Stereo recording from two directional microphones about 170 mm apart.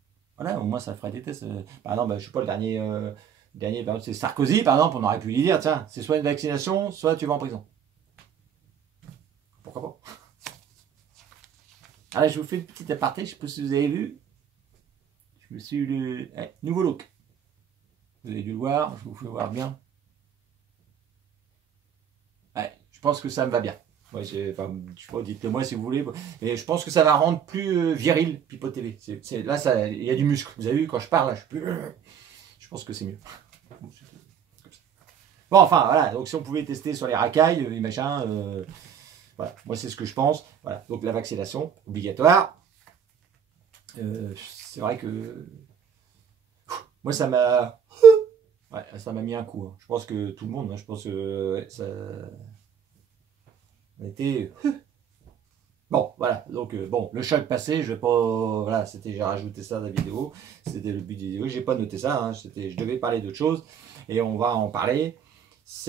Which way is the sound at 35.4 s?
20° right (ahead or behind).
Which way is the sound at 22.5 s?
20° right (ahead or behind).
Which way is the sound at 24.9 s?
20° right (ahead or behind).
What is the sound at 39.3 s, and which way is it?
Speech, 20° right (ahead or behind).